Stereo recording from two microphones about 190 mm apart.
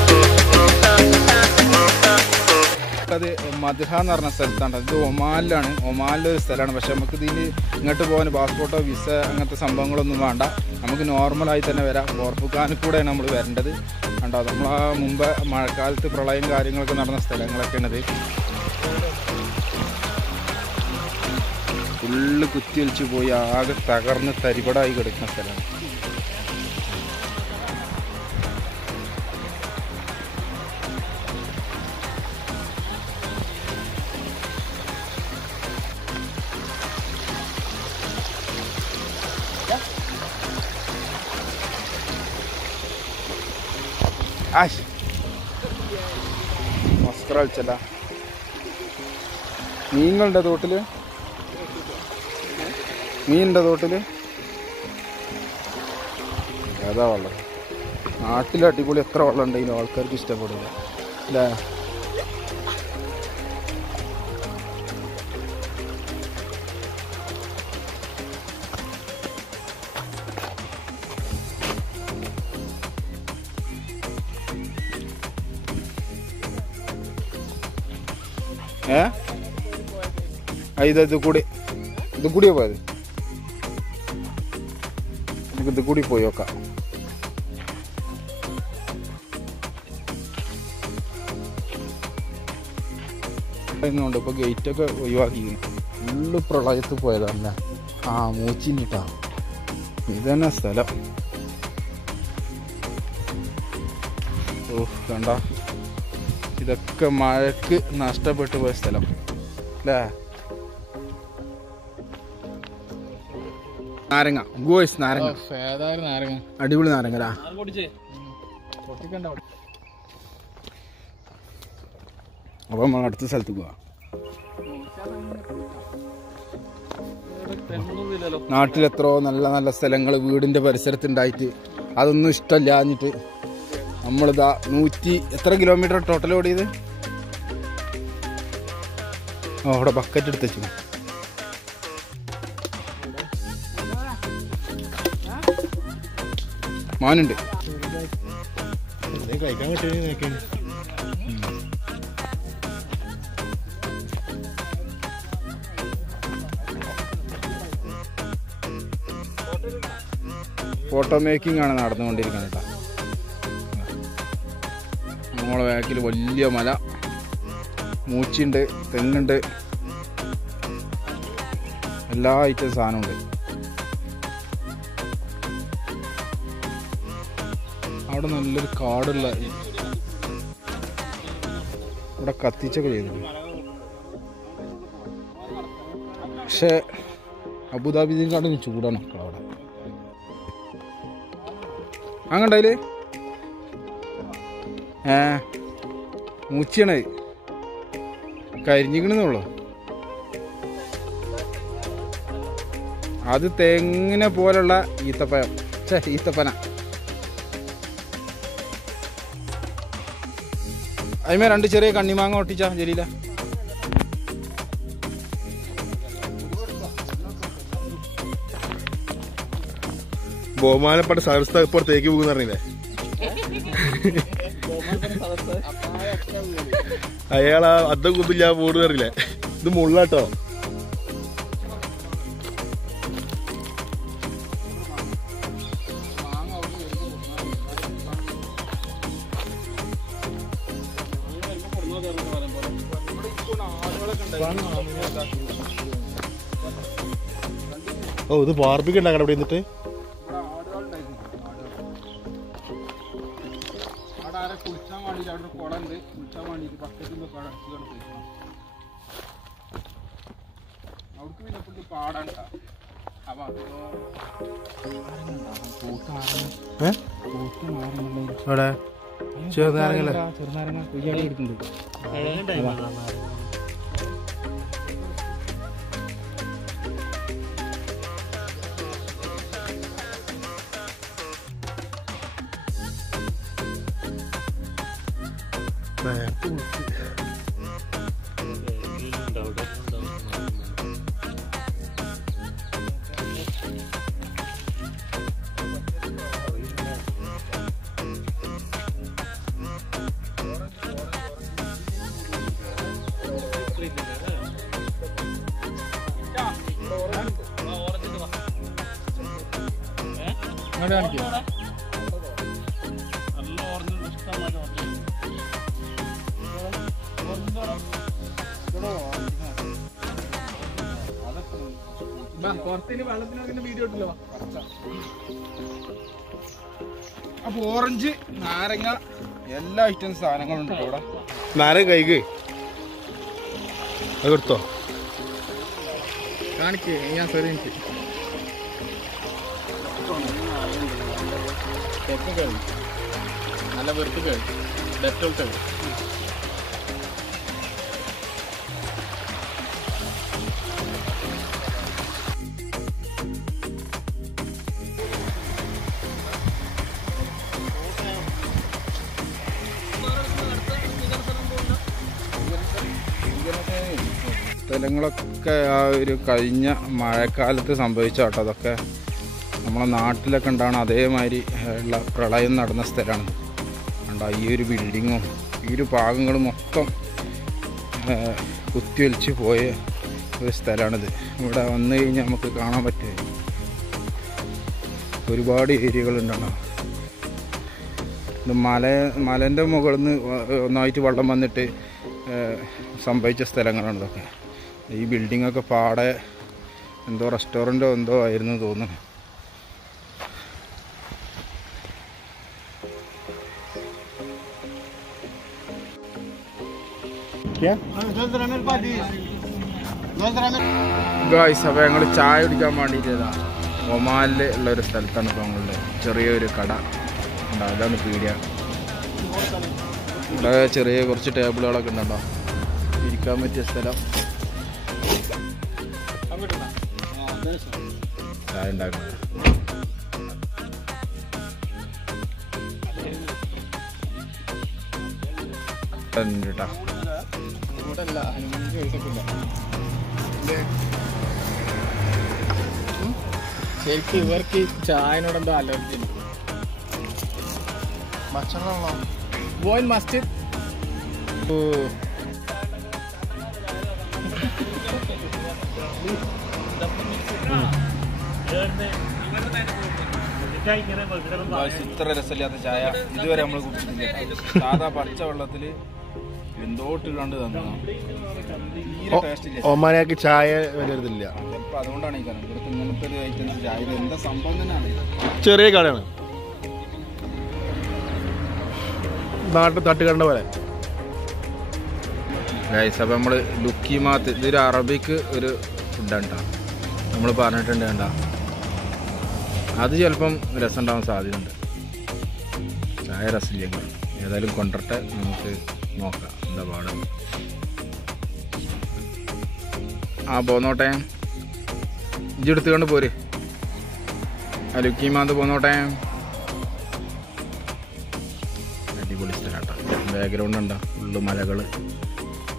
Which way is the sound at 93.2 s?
Centre (ahead or behind).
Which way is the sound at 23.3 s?
Centre (ahead or behind).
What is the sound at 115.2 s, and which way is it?
Music, 15° right (ahead or behind).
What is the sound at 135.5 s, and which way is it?
Speech, 10° left (ahead or behind).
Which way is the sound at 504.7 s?
5° left (ahead or behind).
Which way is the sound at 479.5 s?
10° left (ahead or behind).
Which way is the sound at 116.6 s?
15° left (ahead or behind).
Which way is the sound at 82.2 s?
20° left (ahead or behind).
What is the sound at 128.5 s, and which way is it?
Speech, 10° left (ahead or behind).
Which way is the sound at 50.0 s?
15° left (ahead or behind).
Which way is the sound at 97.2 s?
Centre (ahead or behind).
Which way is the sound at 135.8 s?
Centre (ahead or behind).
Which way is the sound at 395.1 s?
5° left (ahead or behind).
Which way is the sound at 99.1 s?
Centre (ahead or behind).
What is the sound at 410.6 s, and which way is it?
Speech, 50° left (ahead or behind).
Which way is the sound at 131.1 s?
20° left (ahead or behind).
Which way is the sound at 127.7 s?
15° right (ahead or behind).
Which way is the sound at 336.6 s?
60° right (ahead or behind).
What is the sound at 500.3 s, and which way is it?
Speech, centre (ahead or behind).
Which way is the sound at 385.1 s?
Centre (ahead or behind).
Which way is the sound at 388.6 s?
10° left (ahead or behind).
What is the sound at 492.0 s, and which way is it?
Music, centre (ahead or behind).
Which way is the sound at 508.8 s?
Centre (ahead or behind).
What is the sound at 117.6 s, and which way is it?
Speech, 30° left (ahead or behind).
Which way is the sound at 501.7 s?
Centre (ahead or behind).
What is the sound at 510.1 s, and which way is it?
Speech, 5° left (ahead or behind).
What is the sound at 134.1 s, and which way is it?
A man's voice, 30° left (ahead or behind).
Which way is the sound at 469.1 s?
Centre (ahead or behind).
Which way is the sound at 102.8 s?
Centre (ahead or behind).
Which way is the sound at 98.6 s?
25° left (ahead or behind).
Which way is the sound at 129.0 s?
25° left (ahead or behind).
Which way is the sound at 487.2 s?
Centre (ahead or behind).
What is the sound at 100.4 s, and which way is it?
Speech, 10° left (ahead or behind).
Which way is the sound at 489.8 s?
5° left (ahead or behind).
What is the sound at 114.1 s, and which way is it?
Speech, centre (ahead or behind).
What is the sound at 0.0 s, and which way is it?
Music, centre (ahead or behind).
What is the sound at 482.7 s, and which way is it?
Speech, 5° left (ahead or behind).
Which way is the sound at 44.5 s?
5° left (ahead or behind).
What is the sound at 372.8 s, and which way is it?
Speech, centre (ahead or behind).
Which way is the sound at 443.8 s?
25° right (ahead or behind).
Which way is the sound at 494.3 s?
Centre (ahead or behind).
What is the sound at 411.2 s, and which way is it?
Speech, 10° left (ahead or behind).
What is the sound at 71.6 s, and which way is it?
Music, 10° left (ahead or behind).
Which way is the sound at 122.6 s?
20° left (ahead or behind).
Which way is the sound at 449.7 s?
55° right (ahead or behind).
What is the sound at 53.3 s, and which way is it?
Speech, 10° left (ahead or behind).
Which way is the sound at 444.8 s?
45° right (ahead or behind).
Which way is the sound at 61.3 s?
Centre (ahead or behind).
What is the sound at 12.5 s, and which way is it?
Speech, centre (ahead or behind).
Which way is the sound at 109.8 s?
15° left (ahead or behind).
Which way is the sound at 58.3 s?
5° left (ahead or behind).